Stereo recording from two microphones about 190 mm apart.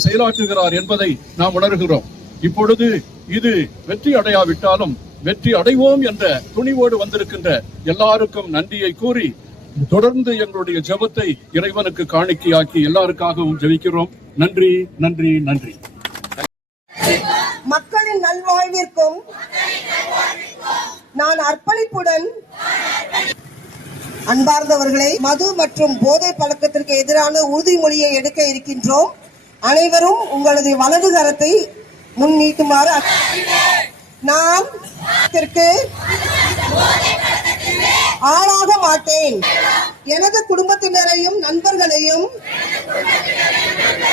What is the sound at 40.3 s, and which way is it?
A man's voice, 45° right (ahead or behind).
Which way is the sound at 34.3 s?
15° right (ahead or behind).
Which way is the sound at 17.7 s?
15° right (ahead or behind).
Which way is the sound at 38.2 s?
15° right (ahead or behind).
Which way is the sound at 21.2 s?
15° right (ahead or behind).